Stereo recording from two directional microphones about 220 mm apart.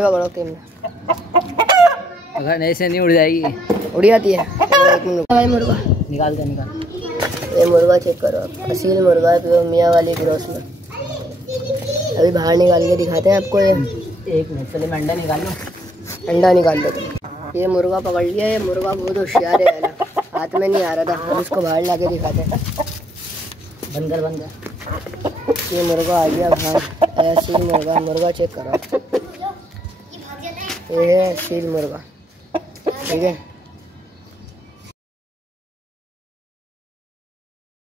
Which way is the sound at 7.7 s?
15° right (ahead or behind).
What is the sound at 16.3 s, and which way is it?
Speech, centre (ahead or behind).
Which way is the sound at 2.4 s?
45° left (ahead or behind).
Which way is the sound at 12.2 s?
15° right (ahead or behind).